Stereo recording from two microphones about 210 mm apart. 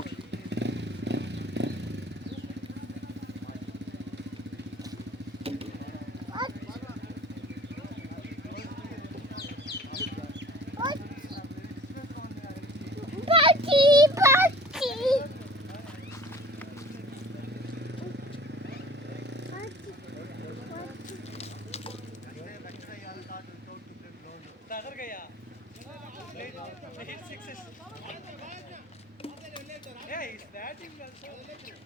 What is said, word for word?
Hey, he's batting also.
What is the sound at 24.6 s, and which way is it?
Vehicle, 40° left (ahead or behind).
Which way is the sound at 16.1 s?
10° left (ahead or behind).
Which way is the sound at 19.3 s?
55° right (ahead or behind).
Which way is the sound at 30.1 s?
40° left (ahead or behind).